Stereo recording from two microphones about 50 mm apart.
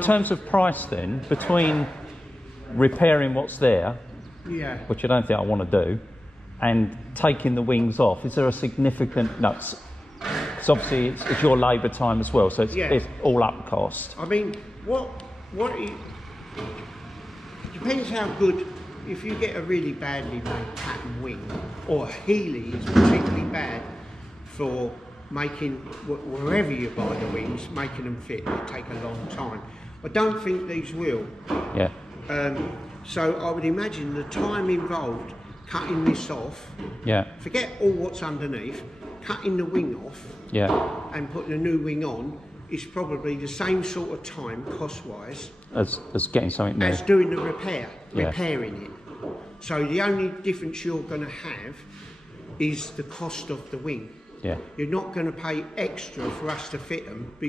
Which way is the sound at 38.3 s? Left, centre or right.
Centre.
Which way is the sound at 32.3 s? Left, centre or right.
Centre.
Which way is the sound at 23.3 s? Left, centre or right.
Centre.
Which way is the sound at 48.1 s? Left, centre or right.
Left.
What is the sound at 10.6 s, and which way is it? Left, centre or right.
Speech, left.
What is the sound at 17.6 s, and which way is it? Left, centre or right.
A man's voice, centre.